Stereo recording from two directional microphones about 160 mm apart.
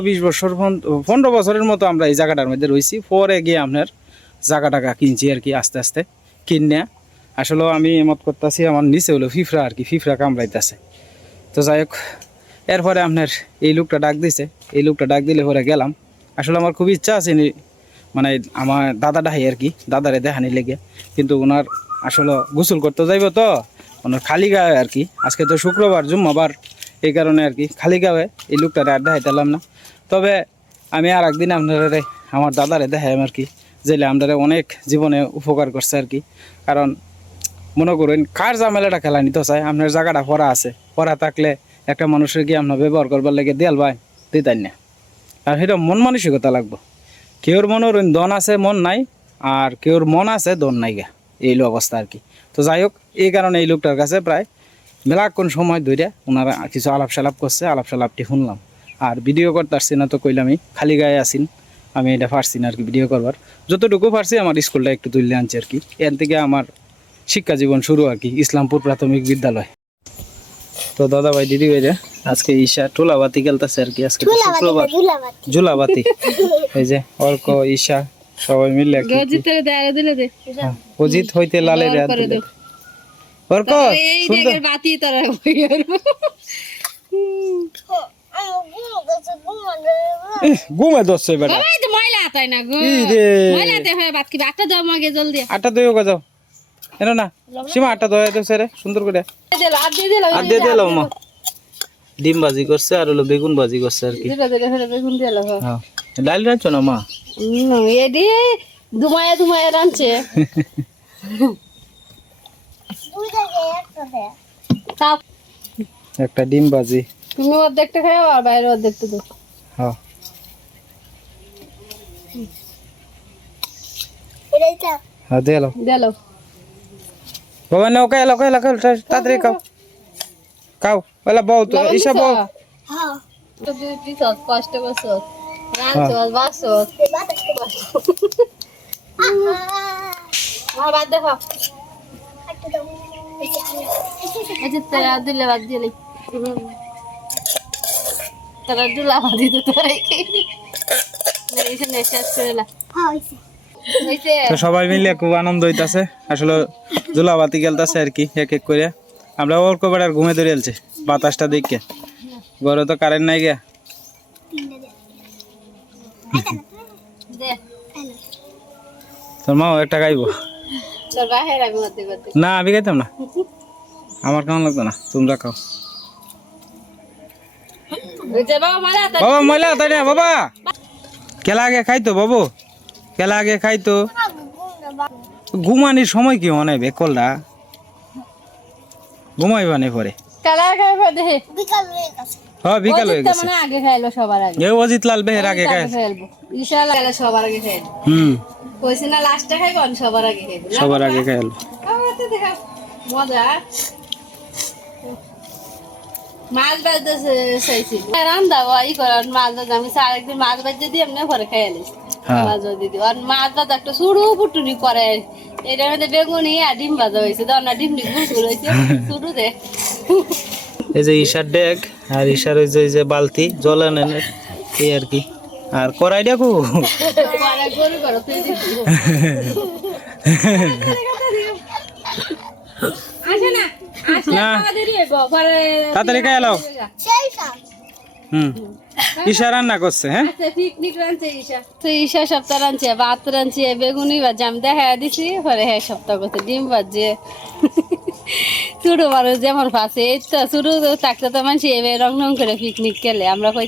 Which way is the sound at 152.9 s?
5° left (ahead or behind).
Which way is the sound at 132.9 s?
30° right (ahead or behind).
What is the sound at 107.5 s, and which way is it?
A woman's voice, 35° left (ahead or behind).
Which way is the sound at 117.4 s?
45° left (ahead or behind).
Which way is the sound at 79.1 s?
55° right (ahead or behind).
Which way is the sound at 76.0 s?
30° right (ahead or behind).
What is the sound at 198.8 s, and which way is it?
A woman's voice, 65° left (ahead or behind).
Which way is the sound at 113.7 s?
20° left (ahead or behind).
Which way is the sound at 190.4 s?
25° left (ahead or behind).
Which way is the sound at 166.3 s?
5° right (ahead or behind).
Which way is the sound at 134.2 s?
15° right (ahead or behind).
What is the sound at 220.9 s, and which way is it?
Speech, 5° right (ahead or behind).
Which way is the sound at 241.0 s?
35° left (ahead or behind).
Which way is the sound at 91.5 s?
60° right (ahead or behind).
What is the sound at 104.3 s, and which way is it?
A woman's voice, 35° left (ahead or behind).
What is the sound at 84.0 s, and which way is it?
A child's voice, 55° right (ahead or behind).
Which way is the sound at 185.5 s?
5° right (ahead or behind).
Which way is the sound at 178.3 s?
35° right (ahead or behind).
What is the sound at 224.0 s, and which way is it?
Speech, 5° left (ahead or behind).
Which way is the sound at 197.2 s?
50° left (ahead or behind).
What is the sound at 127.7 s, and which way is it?
A man's voice, 10° right (ahead or behind).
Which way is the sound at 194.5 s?
5° right (ahead or behind).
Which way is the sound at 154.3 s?
20° right (ahead or behind).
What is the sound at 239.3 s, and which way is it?
A woman's voice, 5° right (ahead or behind).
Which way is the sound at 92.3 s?
65° right (ahead or behind).